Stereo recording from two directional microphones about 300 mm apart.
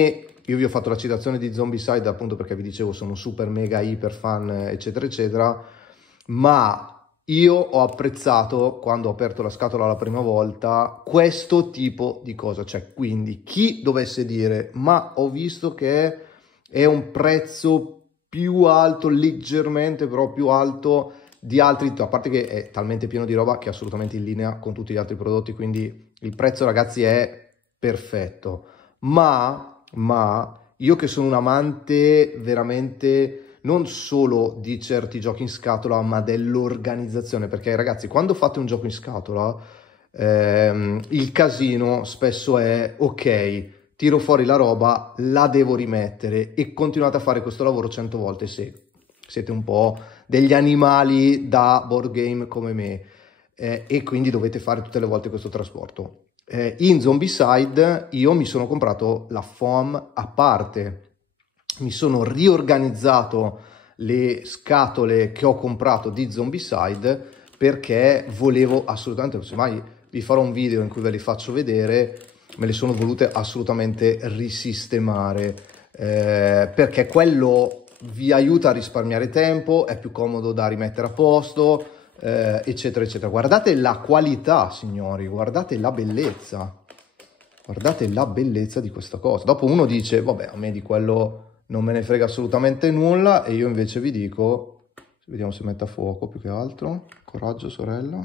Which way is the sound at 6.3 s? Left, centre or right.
Centre.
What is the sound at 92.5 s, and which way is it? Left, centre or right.
Speech, centre.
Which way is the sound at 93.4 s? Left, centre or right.
Centre.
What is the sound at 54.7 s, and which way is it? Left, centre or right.
Speech, centre.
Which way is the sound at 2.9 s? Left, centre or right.
Centre.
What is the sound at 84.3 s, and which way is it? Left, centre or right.
Speech, centre.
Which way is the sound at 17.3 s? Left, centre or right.
Centre.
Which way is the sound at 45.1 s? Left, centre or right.
Left.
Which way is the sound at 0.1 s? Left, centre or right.
Left.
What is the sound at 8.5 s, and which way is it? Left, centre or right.
A man's voice, centre.